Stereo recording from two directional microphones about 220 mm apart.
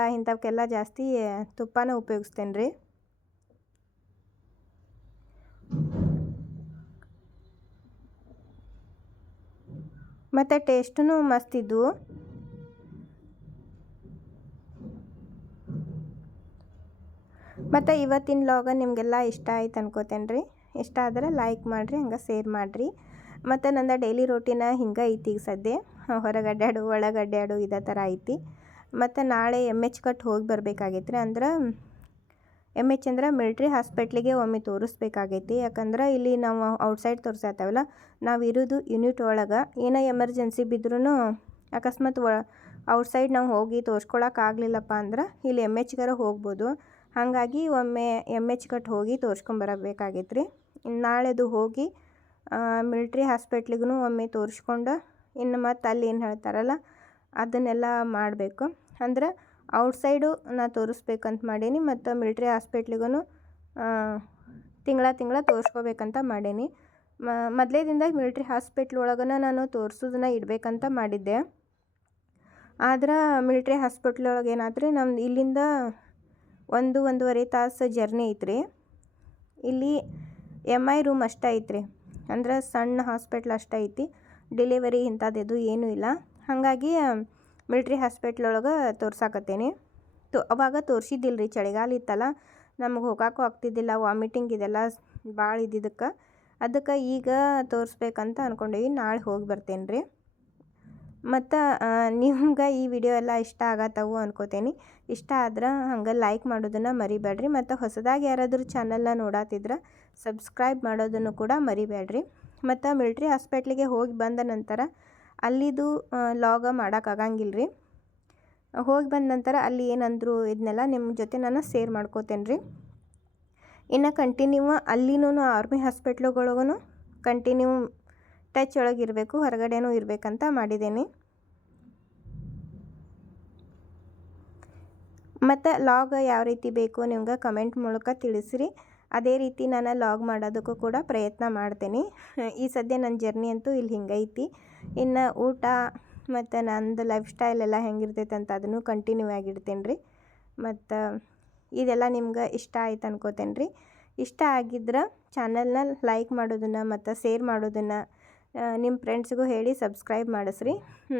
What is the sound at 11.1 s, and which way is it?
A woman's voice, centre (ahead or behind).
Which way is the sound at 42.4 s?
15° left (ahead or behind).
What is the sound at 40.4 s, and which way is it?
A woman's voice, centre (ahead or behind).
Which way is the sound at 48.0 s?
15° left (ahead or behind).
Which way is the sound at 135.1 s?
15° left (ahead or behind).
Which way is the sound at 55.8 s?
15° left (ahead or behind).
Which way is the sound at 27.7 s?
Centre (ahead or behind).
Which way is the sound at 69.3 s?
15° left (ahead or behind).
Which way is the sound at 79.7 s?
15° left (ahead or behind).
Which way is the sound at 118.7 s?
15° left (ahead or behind).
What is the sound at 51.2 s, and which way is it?
A woman's voice, 15° left (ahead or behind).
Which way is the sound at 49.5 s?
Centre (ahead or behind).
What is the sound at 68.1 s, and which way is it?
Speech, centre (ahead or behind).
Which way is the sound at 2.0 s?
Centre (ahead or behind).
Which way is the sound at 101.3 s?
15° left (ahead or behind).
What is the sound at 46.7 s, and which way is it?
A woman's voice, centre (ahead or behind).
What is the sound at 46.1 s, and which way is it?
A woman's voice, 15° left (ahead or behind).